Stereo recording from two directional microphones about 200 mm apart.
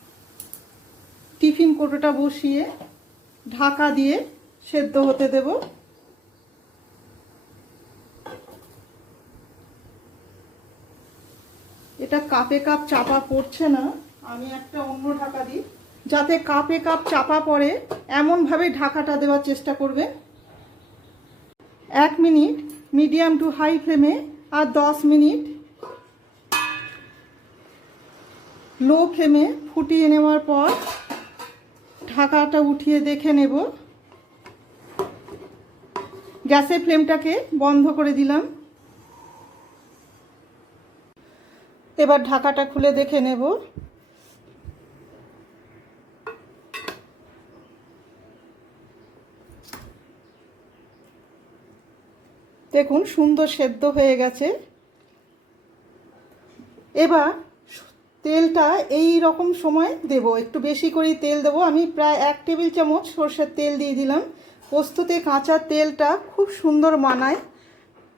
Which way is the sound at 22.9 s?
5° right (ahead or behind).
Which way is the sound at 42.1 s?
20° right (ahead or behind).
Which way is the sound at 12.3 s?
45° left (ahead or behind).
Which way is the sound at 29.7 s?
10° right (ahead or behind).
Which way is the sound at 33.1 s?
Centre (ahead or behind).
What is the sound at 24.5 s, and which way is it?
A woman's voice, 10° left (ahead or behind).